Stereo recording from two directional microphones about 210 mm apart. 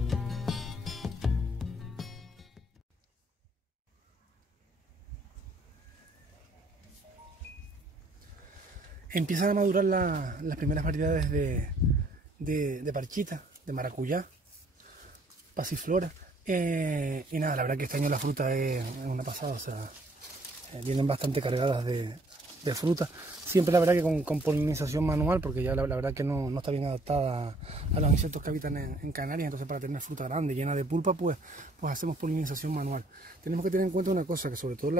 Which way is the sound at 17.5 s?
40° right (ahead or behind).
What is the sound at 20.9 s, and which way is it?
Speech, 25° right (ahead or behind).